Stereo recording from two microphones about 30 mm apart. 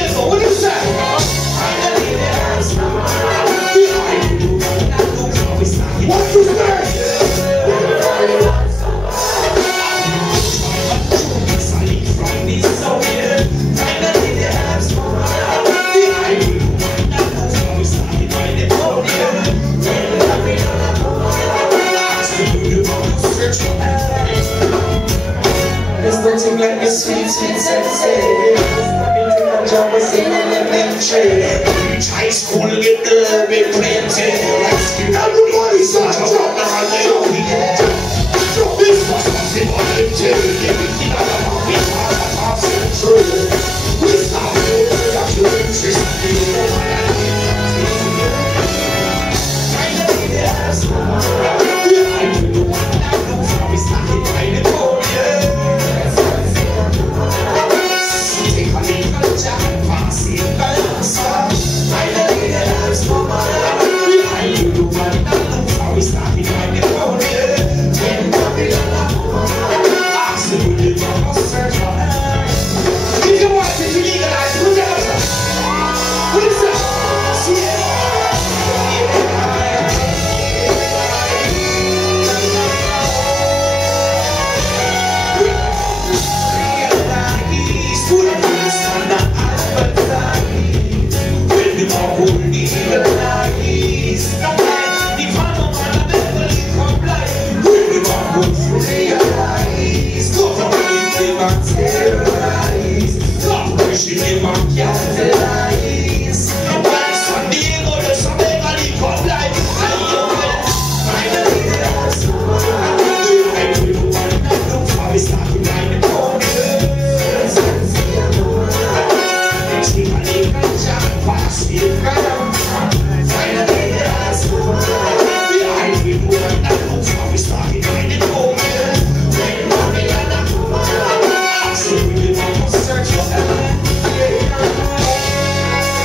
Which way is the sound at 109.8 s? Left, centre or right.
Centre.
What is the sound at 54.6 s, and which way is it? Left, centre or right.
Music, centre.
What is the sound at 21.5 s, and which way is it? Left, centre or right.
Music, centre.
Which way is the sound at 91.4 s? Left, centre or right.
Centre.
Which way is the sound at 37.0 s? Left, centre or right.
Centre.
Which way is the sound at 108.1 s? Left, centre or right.
Centre.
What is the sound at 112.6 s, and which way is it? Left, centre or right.
Music, centre.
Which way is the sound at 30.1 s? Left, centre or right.
Centre.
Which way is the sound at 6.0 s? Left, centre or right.
Centre.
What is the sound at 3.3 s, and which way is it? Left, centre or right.
Music, centre.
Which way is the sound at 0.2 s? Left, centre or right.
Centre.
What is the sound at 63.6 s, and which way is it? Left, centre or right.
Music, centre.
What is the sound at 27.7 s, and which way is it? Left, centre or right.
Speech, centre.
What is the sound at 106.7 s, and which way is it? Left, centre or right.
Music, centre.